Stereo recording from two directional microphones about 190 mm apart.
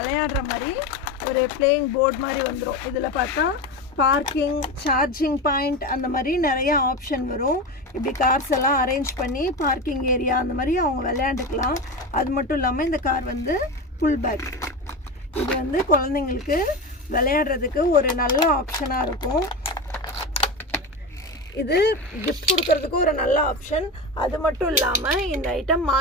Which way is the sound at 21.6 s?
60° left (ahead or behind).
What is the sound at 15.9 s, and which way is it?
Speech, 50° left (ahead or behind).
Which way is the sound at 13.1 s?
50° left (ahead or behind).